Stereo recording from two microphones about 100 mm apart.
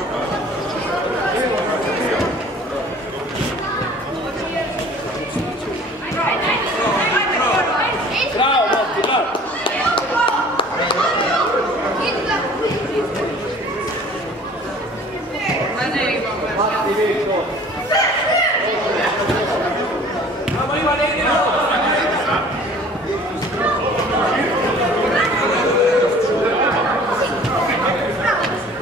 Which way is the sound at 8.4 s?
55° left (ahead or behind).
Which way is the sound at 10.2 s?
60° left (ahead or behind).